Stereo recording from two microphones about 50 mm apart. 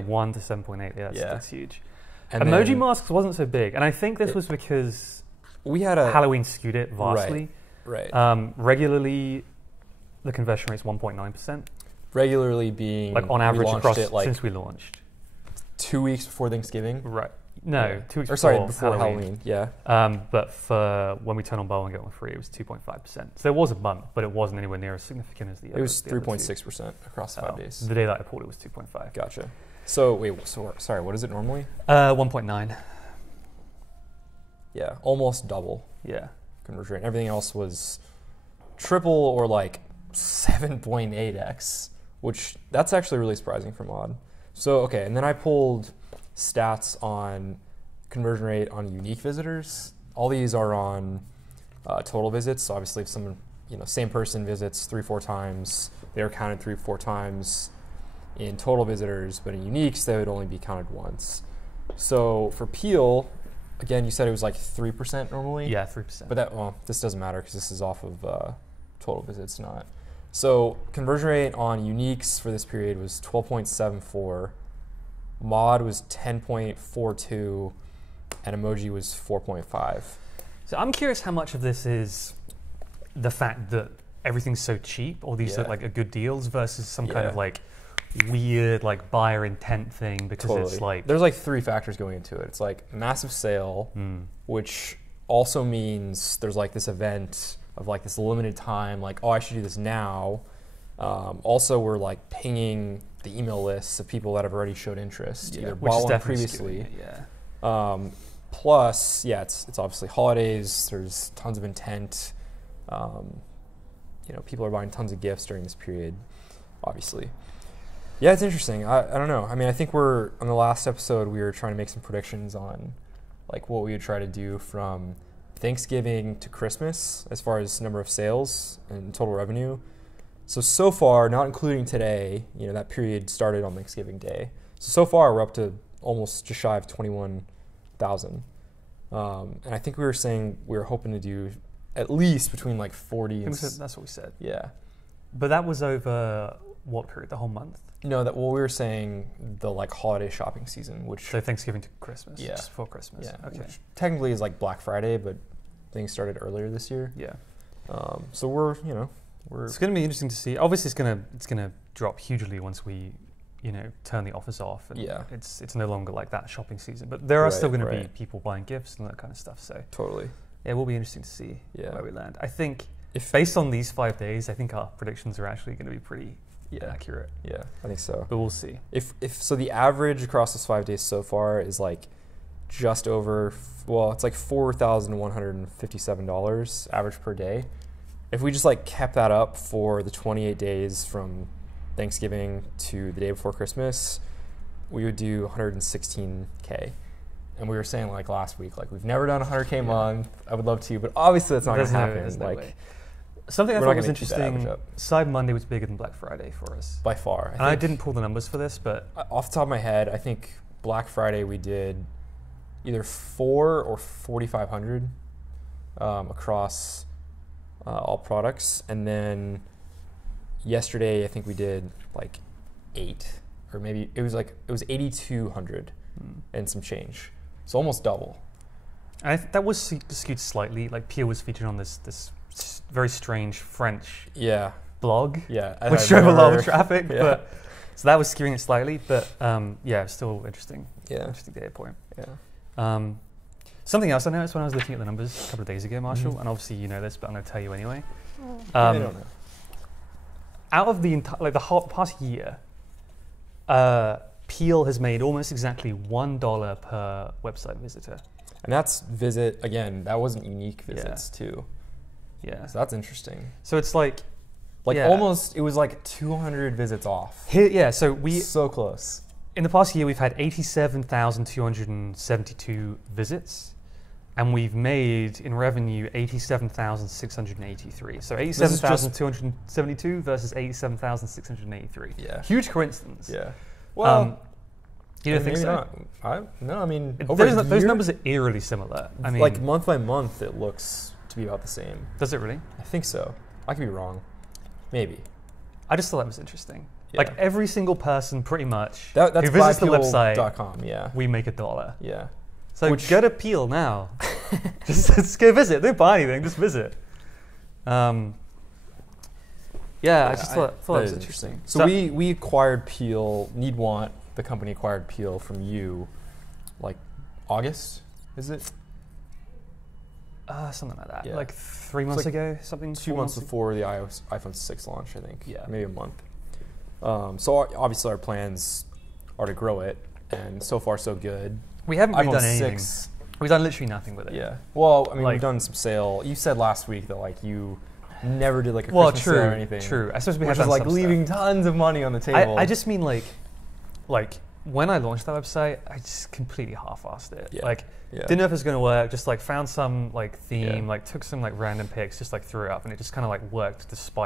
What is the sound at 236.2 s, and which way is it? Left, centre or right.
A man's voice, centre.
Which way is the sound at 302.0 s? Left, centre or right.
Centre.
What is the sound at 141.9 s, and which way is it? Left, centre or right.
Speech, centre.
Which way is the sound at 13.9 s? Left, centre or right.
Centre.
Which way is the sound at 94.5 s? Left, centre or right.
Centre.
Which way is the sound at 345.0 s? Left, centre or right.
Centre.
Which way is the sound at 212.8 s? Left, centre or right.
Centre.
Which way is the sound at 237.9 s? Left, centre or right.
Centre.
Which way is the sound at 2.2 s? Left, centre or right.
Centre.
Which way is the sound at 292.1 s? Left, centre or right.
Centre.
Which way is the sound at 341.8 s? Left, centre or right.
Centre.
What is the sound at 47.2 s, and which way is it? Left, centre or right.
Speech, centre.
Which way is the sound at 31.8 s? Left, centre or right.
Centre.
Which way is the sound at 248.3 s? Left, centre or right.
Centre.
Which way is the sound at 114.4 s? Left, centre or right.
Centre.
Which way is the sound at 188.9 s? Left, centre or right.
Centre.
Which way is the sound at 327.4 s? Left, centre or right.
Centre.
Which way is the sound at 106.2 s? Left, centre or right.
Centre.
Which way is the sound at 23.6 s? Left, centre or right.
Right.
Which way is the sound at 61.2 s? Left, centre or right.
Right.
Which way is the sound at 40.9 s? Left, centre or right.
Centre.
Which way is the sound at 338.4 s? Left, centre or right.
Centre.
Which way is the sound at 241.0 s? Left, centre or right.
Centre.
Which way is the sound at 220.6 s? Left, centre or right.
Centre.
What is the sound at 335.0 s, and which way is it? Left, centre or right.
Speech, centre.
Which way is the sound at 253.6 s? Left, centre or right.
Centre.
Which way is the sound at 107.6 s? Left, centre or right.
Centre.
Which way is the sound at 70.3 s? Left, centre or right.
Centre.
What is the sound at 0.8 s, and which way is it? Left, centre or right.
Speech, right.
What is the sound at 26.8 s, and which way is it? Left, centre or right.
Speech, centre.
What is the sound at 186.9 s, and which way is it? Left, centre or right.
Speech, centre.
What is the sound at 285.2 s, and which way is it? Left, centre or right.
Speech, centre.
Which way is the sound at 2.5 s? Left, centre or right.
Right.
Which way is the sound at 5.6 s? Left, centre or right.
Centre.